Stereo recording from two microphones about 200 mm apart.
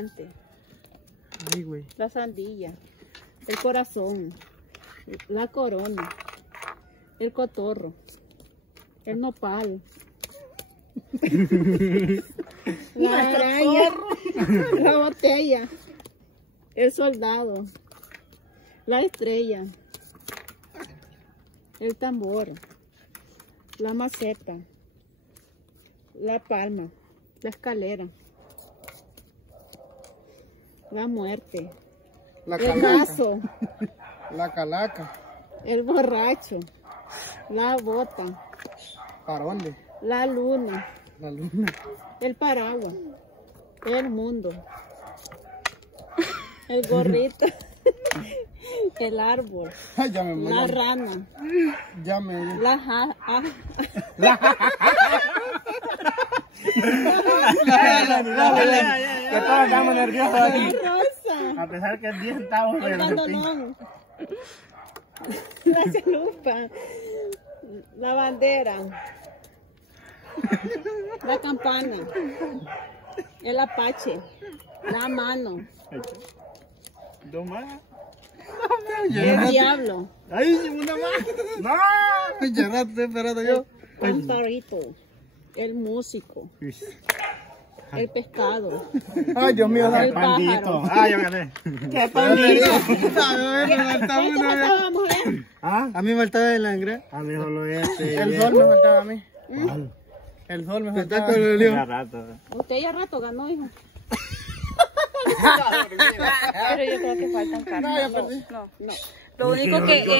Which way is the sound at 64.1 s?
10° right (ahead or behind).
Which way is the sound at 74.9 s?
25° left (ahead or behind).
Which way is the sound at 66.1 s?
40° left (ahead or behind).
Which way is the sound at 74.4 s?
Centre (ahead or behind).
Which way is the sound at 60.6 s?
20° left (ahead or behind).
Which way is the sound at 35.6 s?
30° left (ahead or behind).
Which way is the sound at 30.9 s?
25° left (ahead or behind).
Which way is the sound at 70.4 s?
Centre (ahead or behind).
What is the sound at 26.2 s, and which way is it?
A woman's voice, 35° left (ahead or behind).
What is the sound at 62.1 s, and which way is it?
Speech, 10° right (ahead or behind).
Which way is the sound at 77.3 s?
5° left (ahead or behind).